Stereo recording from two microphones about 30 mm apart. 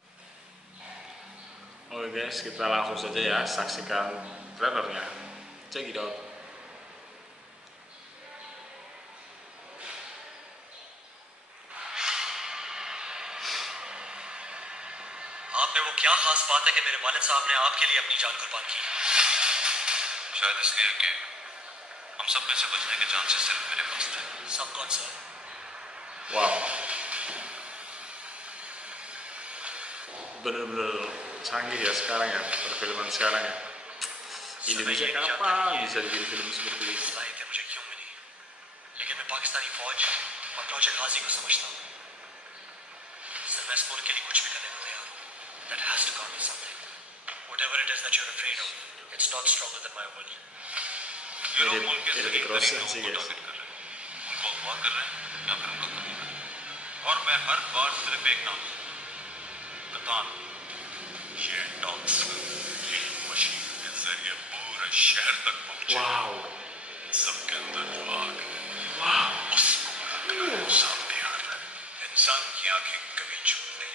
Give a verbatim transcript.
Oke guys, kita langsung saja ya saksikan trailernya. Check it out. आपने वो क्या खास बात है कि मेरे वालिद साहब ने आपके लिए अपनी जान कुर्बान की? शायद इसलिए कि हम सब में से बचने के चांसेस सिर्फ मेरे पास थे। सब कौन सर? वाह, bener-bener canggih ya sekarang ya, perfilman sekarang ya. Indonesia kapan bisa bikin film seperti ini? लेकिन मैं पाकिस्तानी फौज और प्रोजेक्ट गाजी को समझता हूँ। सर मैं इस मुल्क के लिए कुछ भी करने को तैयार हूँ। That has to count for something. Whatever it is that you're afraid of, it's not stronger than my will. ये लोग मुल्क के सभी तरीकों को टारगेट कर रहे हैं, उनको अगवा कर रहे हैं या फिर उनका कत्ल कर रहे हैं। और मैं हर बार सिर्फ एक नाम कतान, ये डॉग्स, ये मशीन के जरिए पूरे शहर तक पहुंचे। वाओ, सबके अंदर जो आग है, वाओ, उसको सामने आ रहा है। इंसान की आंखें कभी झूठ नहीं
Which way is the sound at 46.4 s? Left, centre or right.
Right.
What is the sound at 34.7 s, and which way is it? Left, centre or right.
Speech, right.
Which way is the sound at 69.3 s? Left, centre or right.
Right.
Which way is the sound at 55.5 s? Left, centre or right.
Right.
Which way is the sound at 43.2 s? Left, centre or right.
Right.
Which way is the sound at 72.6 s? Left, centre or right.
Right.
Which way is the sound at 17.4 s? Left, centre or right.
Right.